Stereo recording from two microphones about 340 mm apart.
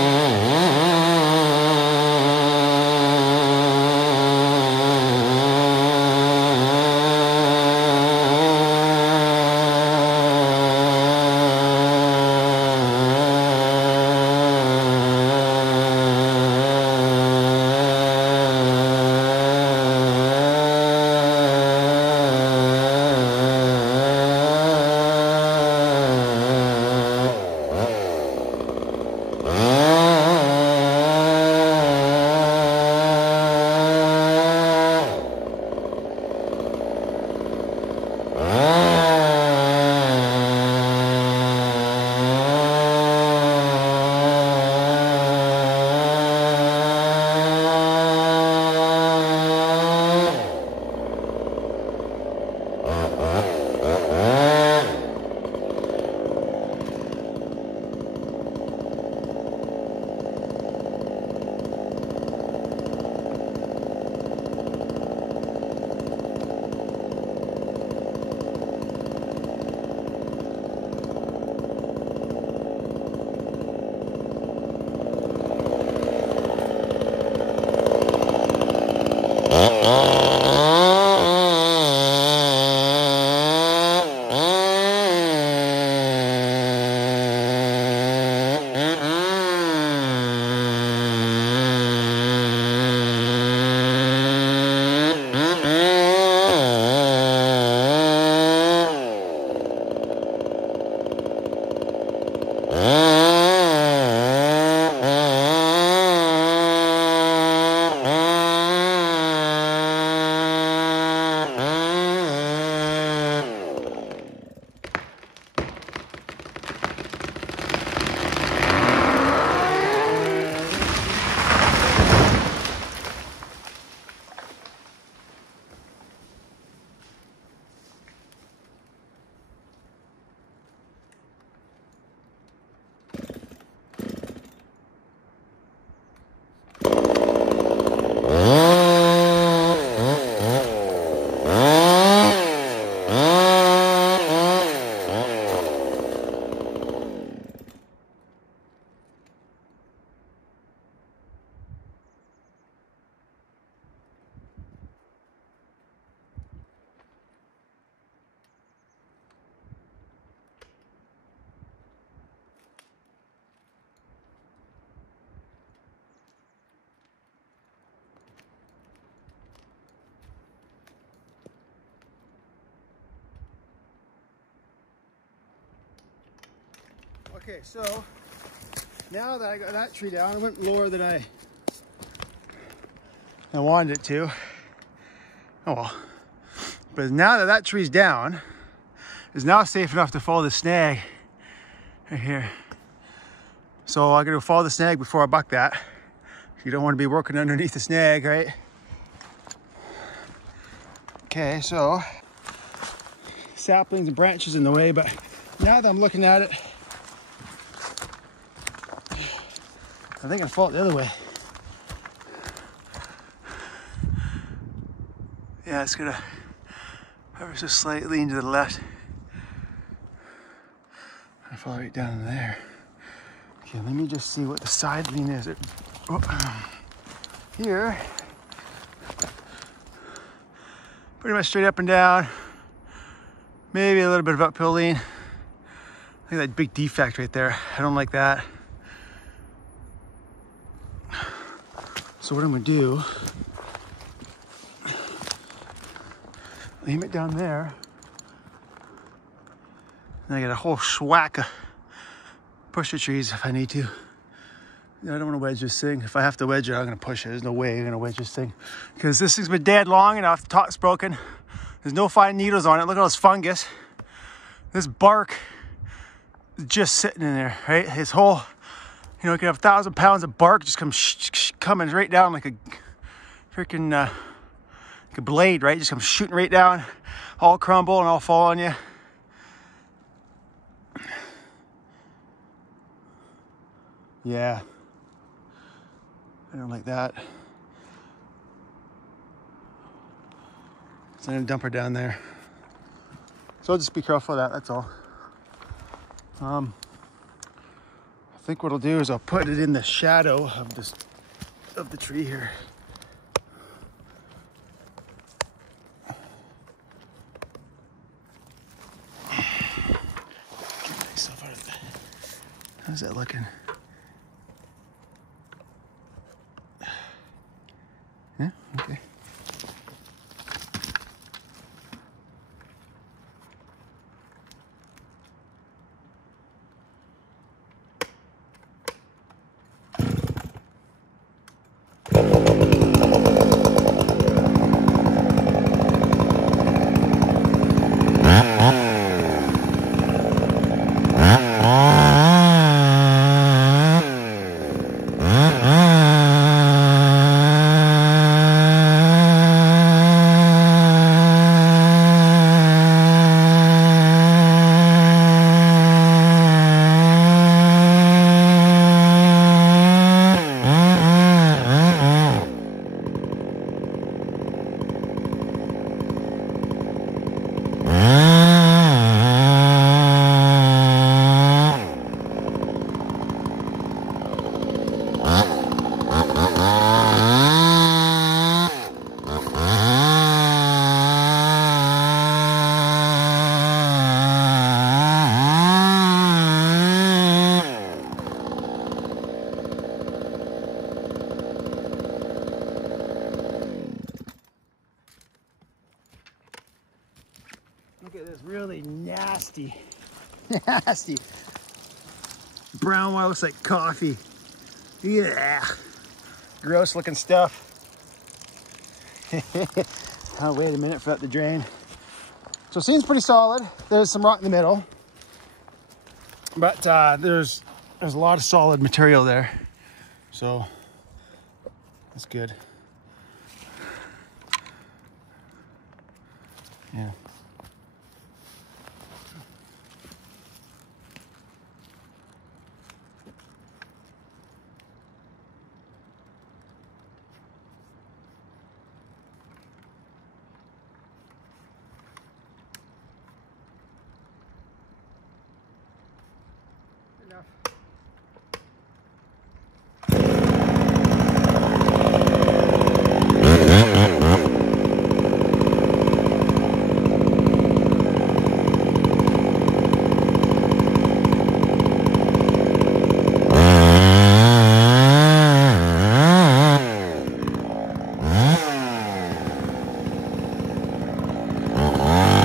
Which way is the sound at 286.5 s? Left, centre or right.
Centre.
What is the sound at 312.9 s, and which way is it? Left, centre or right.
Speech, right.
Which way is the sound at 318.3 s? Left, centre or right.
Right.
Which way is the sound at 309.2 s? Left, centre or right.
Centre.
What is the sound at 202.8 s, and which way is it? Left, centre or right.
Speech, centre.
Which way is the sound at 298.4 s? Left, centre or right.
Centre.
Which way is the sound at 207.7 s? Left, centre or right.
Centre.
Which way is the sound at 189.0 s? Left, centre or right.
Centre.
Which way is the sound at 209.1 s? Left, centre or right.
Centre.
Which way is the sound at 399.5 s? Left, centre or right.
Centre.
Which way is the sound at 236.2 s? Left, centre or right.
Centre.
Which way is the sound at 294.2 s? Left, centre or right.
Centre.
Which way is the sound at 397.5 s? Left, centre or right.
Centre.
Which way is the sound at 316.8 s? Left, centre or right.
Right.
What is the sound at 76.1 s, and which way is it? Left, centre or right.
Chainsaw, centre.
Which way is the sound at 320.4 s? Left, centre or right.
Centre.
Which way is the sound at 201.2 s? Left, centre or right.
Centre.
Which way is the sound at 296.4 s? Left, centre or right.
Centre.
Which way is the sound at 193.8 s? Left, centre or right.
Centre.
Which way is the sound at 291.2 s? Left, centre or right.
Centre.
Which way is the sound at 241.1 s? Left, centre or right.
Centre.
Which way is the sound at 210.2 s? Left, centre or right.
Centre.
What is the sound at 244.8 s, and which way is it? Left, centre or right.
Walk, centre.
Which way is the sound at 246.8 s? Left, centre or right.
Centre.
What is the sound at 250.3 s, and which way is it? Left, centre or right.
Speech, centre.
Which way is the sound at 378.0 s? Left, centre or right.
Centre.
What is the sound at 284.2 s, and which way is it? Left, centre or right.
Speech, centre.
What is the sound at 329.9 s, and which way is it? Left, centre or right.
Chainsaw, centre.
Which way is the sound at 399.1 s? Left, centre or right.
Left.